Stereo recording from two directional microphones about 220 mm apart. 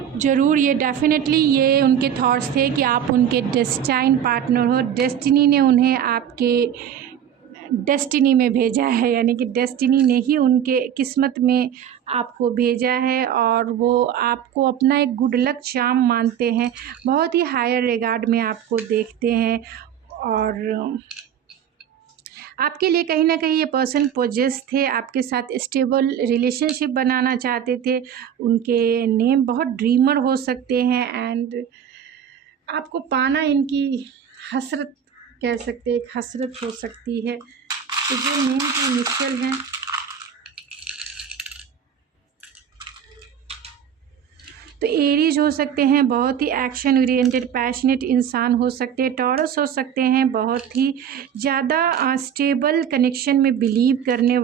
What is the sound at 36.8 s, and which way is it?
Speech, 45° right (ahead or behind).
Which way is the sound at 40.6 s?
5° right (ahead or behind).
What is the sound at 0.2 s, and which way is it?
A woman's voice, 35° right (ahead or behind).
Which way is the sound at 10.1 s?
40° right (ahead or behind).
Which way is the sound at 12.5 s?
45° right (ahead or behind).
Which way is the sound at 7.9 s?
40° right (ahead or behind).